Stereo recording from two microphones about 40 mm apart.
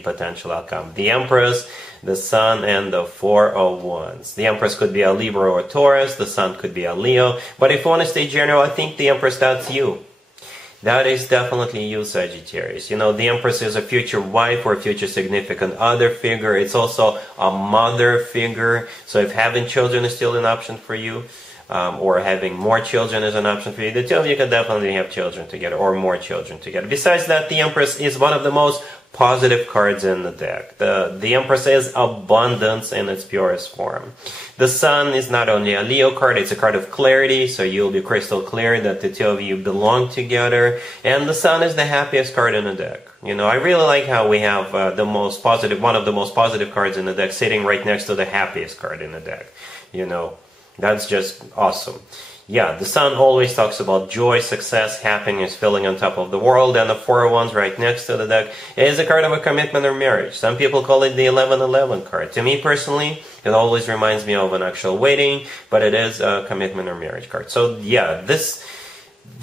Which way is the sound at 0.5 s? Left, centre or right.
Centre.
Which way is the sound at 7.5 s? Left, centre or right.
Centre.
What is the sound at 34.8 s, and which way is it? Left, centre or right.
Speech, right.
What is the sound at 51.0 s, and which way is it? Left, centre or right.
Speech, centre.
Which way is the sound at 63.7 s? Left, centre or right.
Centre.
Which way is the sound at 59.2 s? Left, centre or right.
Centre.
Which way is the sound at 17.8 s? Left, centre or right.
Centre.